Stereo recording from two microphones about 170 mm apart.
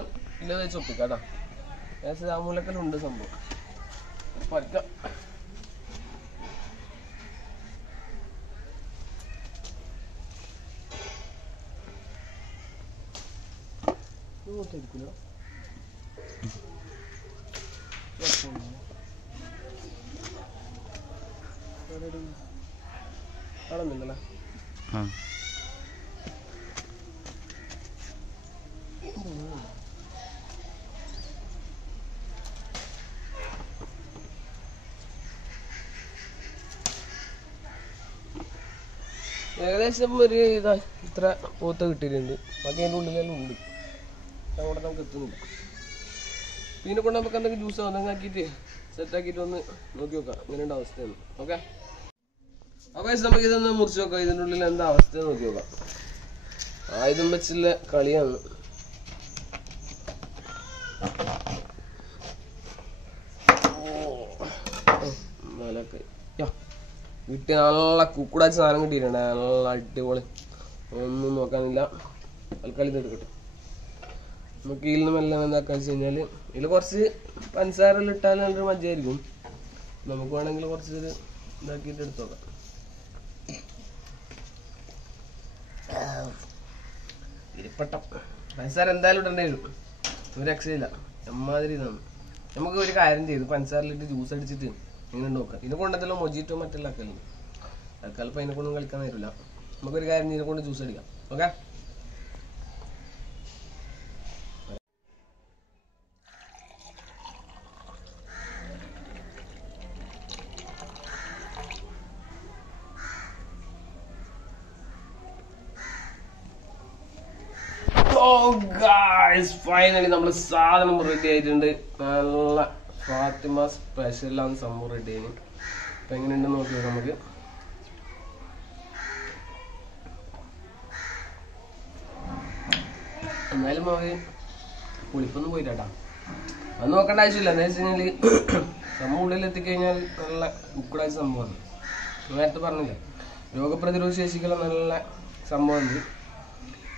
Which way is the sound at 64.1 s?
30° right (ahead or behind).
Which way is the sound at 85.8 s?
50° right (ahead or behind).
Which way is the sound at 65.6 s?
35° right (ahead or behind).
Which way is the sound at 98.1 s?
20° right (ahead or behind).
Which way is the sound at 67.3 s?
30° right (ahead or behind).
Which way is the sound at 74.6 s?
35° right (ahead or behind).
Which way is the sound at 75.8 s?
50° right (ahead or behind).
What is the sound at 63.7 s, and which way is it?
Chopping, 35° right (ahead or behind).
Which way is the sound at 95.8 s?
20° right (ahead or behind).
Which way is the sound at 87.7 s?
50° right (ahead or behind).